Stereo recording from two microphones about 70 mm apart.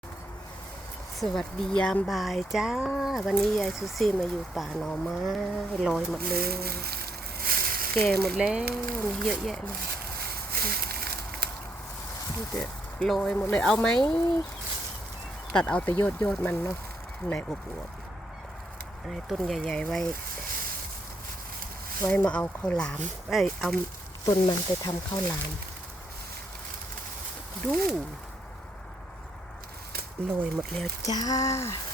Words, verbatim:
สวัสดียามบ่ายจ้าวันนี้ยายซูซี่มาอยู่ป่าหน่อไม้ลอยหมดเลยแก่หมดแล้วมีเยอะแยะเลยลอยหมดเลยเอาไหมตัดเอาแต่ยอดยอดมันเนาะไหนอวบๆอะไรต้นใหญ่ๆไว้ไว้มาเอาข้าวหลามไอ้เอาต้นมันไปทำข้าวหลามดูลอยหมดแล้วจ้า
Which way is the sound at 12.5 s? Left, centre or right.
Centre.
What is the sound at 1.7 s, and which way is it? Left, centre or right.
Speech, centre.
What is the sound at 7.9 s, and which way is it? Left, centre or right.
Speech, centre.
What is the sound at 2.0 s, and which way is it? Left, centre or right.
Speech, centre.